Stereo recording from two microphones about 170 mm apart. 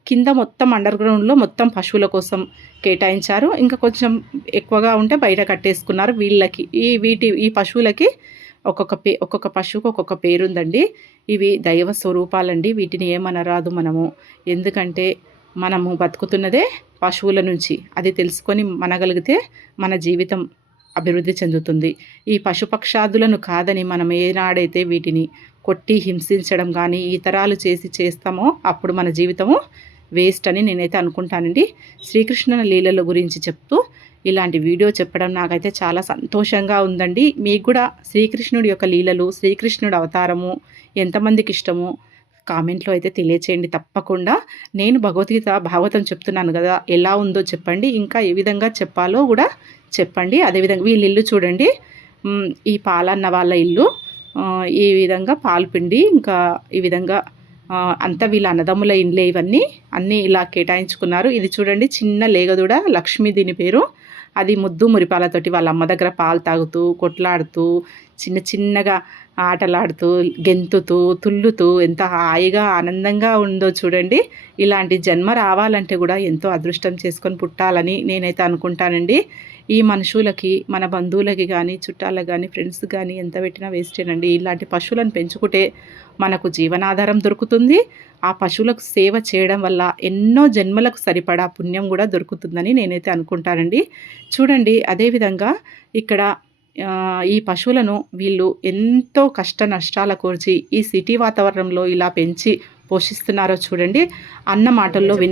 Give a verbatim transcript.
కింద మొత్తం అండర్ గ్రౌండ్లో మొత్తం పశువుల కోసం కేటాయించారు. ఇంకా కొంచెం ఎక్కువగా ఉంటే బయట కట్టేసుకున్నారు. వీళ్ళకి ఈ వీటి ఈ పశువులకి ఒక్కొక్క పే ఒక్కొక్క పశువుకు ఒక్కొక్క పేరు ఉందండి. ఇవి దైవ స్వరూపాలండి. వీటిని ఏమనరాదు మనము, ఎందుకంటే మనము బతుకుతున్నదే పశువుల నుంచి. అది తెలుసుకొని మనగలిగితే మన జీవితం అభివృద్ధి చెందుతుంది. ఈ పశుపక్షాదులను కాదని మనం ఏనాడైతే వీటిని కొట్టి హింసించడం కానీ ఇతరాలు చేసి చేస్తామో అప్పుడు మన జీవితము వేస్ట్ అని నేనైతే అనుకుంటానండి. శ్రీకృష్ణుని లీలల గురించి చెప్తూ ఇలాంటి వీడియో చెప్పడం నాకైతే చాలా సంతోషంగా ఉందండి. మీకు కూడా శ్రీకృష్ణుడి యొక్క లీలలు, శ్రీకృష్ణుడి అవతారము ఎంతమందికి ఇష్టమో కామెంట్లో అయితే తెలియచేయండి తప్పకుండా. నేను భగవద్గీత భాగవతం చెప్తున్నాను కదా, ఎలా ఉందో చెప్పండి, ఇంకా ఏ విధంగా చెప్పాలో కూడా చెప్పండి. అదేవిధంగా వీళ్ళ ఇల్లు చూడండి, ఈ పాలన్న వాళ్ళ ఇల్లు ఈ విధంగా పాలు పిండి ఇంకా ఈ విధంగా అంతా వీళ్ళ అన్నదమ్ముల ఇండ్లే ఇవన్నీ అన్నీ ఇలా కేటాయించుకున్నారు. ఇది చూడండి చిన్న లేగదూడ లక్ష్మి దీని పేరు. అది ముద్దు మురిపాలతోటి వాళ్ళ అమ్మ దగ్గర పాలు తాగుతూ కొట్లాడుతూ చిన్న చిన్నగా ఆటలాడుతూ గెంతుతూ తుల్లుతూ ఎంత హాయిగా ఆనందంగా ఉందో చూడండి. ఇలాంటి జన్మ రావాలంటే కూడా ఎంతో అదృష్టం చేసుకొని పుట్టాలని నేనైతే అనుకుంటానండి. ఈ మనుషులకి మన బంధువులకి కానీ చుట్టాలకు కానీ ఫ్రెండ్స్ కానీ ఎంత పెట్టినా వేస్టేనండి. ఇలాంటి పశువులను పెంచుకుంటే మనకు జీవనాధారం దొరుకుతుంది. ఆ పశువులకు సేవ చేయడం వల్ల ఎన్నో జన్మలకు సరిపడా పుణ్యం కూడా దొరుకుతుందని నేనైతే అనుకుంటానండి. చూడండి అదేవిధంగా ఇక్కడ ఈ పశువులను వీళ్ళు ఎంతో కష్ట నష్టాల కోర్చి ఈ సిటీ వాతావరణంలో ఇలా పెంచి పోషిస్తున్నారో చూడండి. అన్న మాటల్లో విన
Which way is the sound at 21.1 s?
15° right (ahead or behind).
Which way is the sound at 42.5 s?
15° right (ahead or behind).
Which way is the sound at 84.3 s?
15° right (ahead or behind).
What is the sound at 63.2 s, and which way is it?
Speech, 15° right (ahead or behind).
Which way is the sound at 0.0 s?
15° right (ahead or behind).